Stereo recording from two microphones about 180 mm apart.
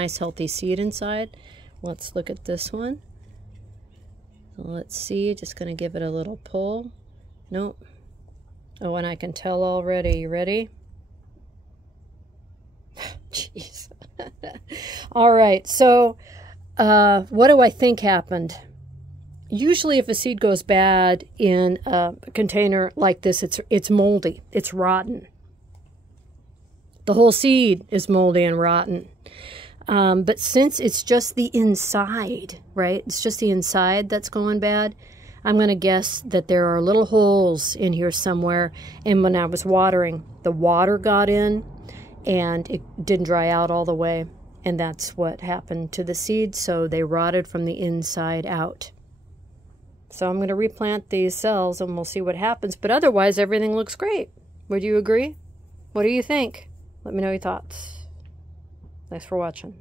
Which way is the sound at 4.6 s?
35° right (ahead or behind).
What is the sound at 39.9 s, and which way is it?
Speech, 15° right (ahead or behind).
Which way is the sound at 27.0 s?
30° right (ahead or behind).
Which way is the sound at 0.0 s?
35° right (ahead or behind).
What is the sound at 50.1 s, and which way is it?
A woman's voice, 15° right (ahead or behind).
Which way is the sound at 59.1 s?
5° right (ahead or behind).